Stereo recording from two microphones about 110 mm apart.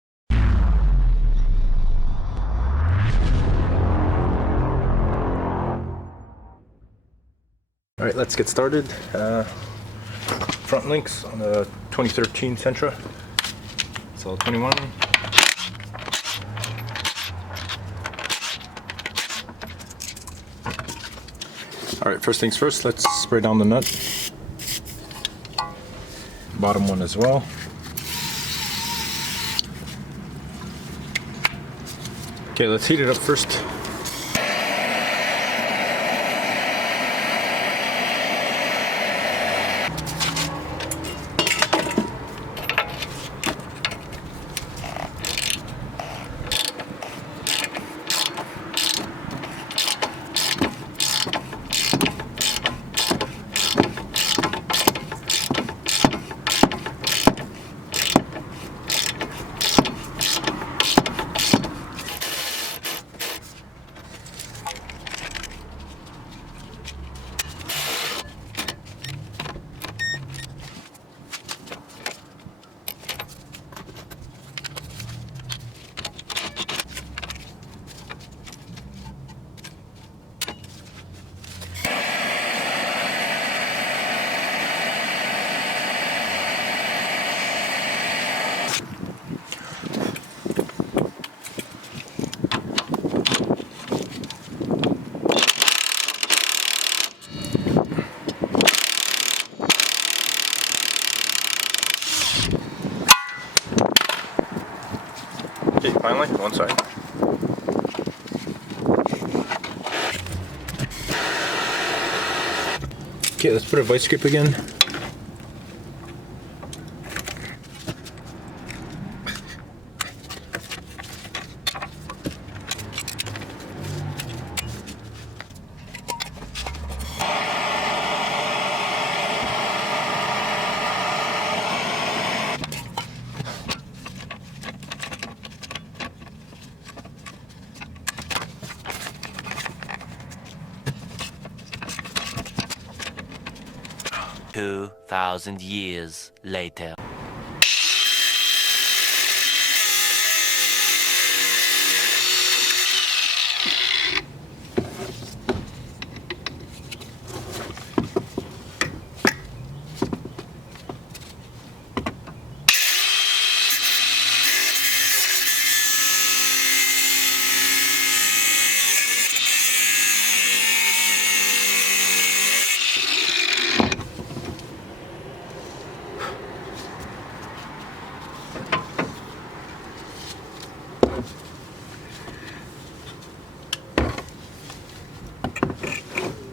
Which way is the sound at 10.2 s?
40° left (ahead or behind).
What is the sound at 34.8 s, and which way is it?
Vehicle, centre (ahead or behind).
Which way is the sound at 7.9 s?
20° left (ahead or behind).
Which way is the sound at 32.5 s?
40° right (ahead or behind).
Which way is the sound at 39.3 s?
5° right (ahead or behind).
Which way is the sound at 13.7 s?
10° left (ahead or behind).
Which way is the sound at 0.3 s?
Centre (ahead or behind).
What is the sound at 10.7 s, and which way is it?
Speech, 25° left (ahead or behind).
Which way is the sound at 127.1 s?
5° left (ahead or behind).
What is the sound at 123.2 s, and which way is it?
Music, 5° right (ahead or behind).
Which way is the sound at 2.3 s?
Centre (ahead or behind).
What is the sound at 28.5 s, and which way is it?
Vehicle, centre (ahead or behind).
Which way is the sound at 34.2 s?
Centre (ahead or behind).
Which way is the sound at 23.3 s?
35° right (ahead or behind).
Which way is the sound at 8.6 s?
35° left (ahead or behind).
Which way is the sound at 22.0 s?
35° right (ahead or behind).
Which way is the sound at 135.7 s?
Centre (ahead or behind).